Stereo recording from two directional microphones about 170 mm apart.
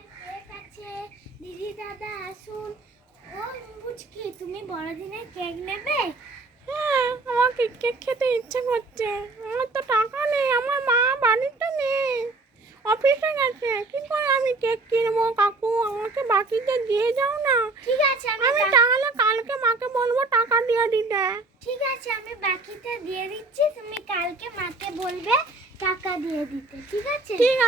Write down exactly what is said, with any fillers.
দিদি দাদা আসুন। ও বুঝকি তুমি বড়দিনের কেক নেবে? হ্যাঁ, আমার কেক খেতে ইচ্ছে করছে। আমার তো টাকা নেই, আমার মা বাড়িতে নেই, অফিসে গেছে। কি করে আমি কেক কিনবো? কাকু আমাকে বাকিতে দিয়ে যাও না। ঠিক আছে, আমি তাহলে কালকে মাকে বলবো টাকা দিয়ে দিতে। ঠিক আছে, আমি বাকিতে দিয়ে দিচ্ছি, তুমি কালকে মাকে বলবে টাকা দিয়ে দিতে। ঠিক আছে? ঠিক আছে।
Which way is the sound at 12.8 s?
20° right (ahead or behind).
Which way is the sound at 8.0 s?
15° right (ahead or behind).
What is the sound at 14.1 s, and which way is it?
Speech, 20° right (ahead or behind).